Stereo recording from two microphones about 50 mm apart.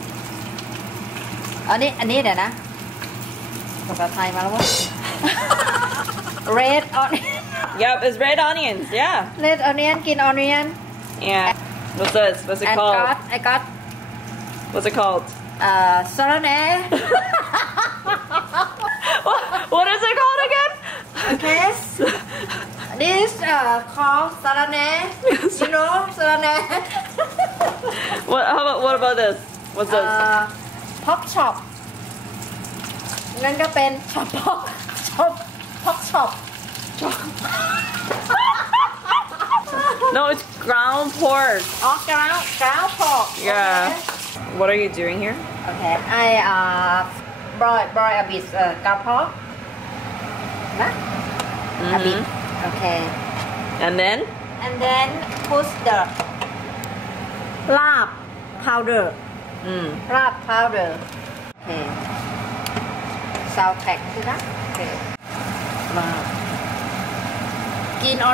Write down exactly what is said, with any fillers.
อันนี้อันนี้เดี๋ยวนะภาษาไทยมาแล้ววะ red onion yep it's red onions yeah red onion กิน onion yeah what's this what's it and called got, I got what's it called uh sarane what, what is it called again okay this uh called sarane you know sarane what how about what about this what's this uh, pork chop นั่นก็เป็น chop pork chop pork chop no it's ground pork oh ground ground pork yeah okay. What are you doing here okay I uh broil broil a bit uh, ground pork mm-hmm. a bit okay and then and then put the lard powder mm. lard powder okay sao cạch thế đó okay กิน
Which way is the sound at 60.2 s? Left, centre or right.
Centre.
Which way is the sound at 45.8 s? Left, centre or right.
Left.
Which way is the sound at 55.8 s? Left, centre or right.
Left.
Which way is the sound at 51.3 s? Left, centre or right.
Centre.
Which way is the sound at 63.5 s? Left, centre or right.
Left.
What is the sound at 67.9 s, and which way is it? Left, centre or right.
Speech, left.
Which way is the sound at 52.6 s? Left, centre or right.
Left.